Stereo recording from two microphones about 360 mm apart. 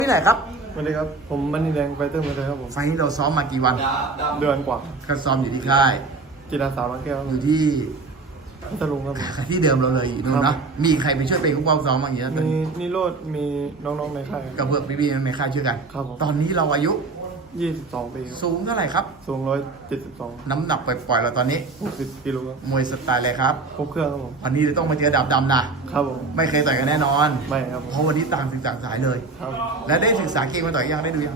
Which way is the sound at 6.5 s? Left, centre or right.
Centre.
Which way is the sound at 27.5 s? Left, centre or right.
Centre.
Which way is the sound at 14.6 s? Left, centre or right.
Centre.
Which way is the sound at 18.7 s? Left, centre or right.
Centre.